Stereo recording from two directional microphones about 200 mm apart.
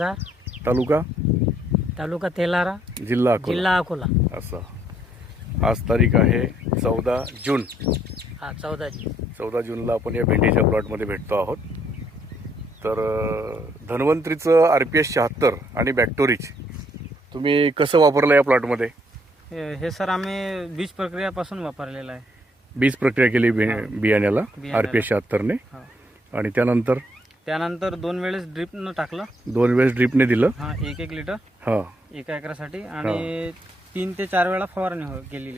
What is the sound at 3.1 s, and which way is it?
Speech, 10° right (ahead or behind).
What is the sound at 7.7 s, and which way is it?
Speech, 55° right (ahead or behind).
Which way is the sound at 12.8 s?
10° right (ahead or behind).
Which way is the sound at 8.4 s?
5° right (ahead or behind).